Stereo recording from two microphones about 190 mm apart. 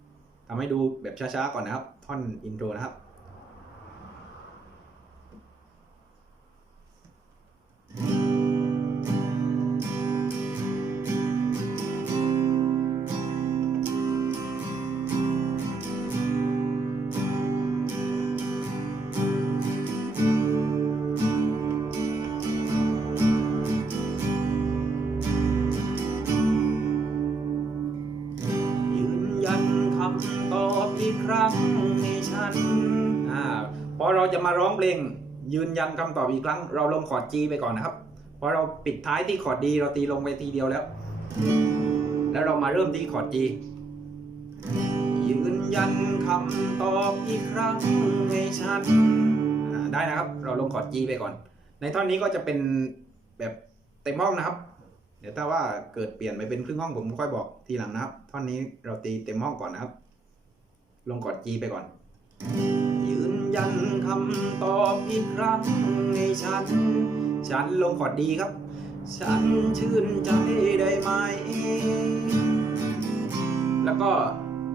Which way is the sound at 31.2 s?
5° left (ahead or behind).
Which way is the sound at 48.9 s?
15° right (ahead or behind).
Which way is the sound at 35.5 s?
Centre (ahead or behind).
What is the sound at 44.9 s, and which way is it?
Music, 15° right (ahead or behind).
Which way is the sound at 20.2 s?
15° right (ahead or behind).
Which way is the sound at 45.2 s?
Centre (ahead or behind).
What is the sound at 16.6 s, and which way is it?
Music, 15° right (ahead or behind).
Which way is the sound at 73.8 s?
Centre (ahead or behind).